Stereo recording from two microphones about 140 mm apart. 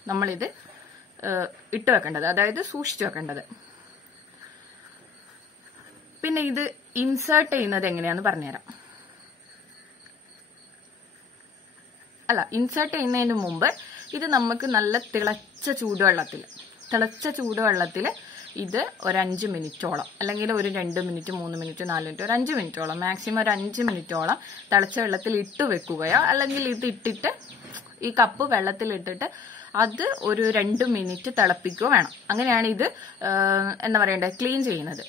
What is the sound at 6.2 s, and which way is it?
A woman's voice, 15° right (ahead or behind).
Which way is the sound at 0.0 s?
25° right (ahead or behind).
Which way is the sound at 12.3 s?
25° right (ahead or behind).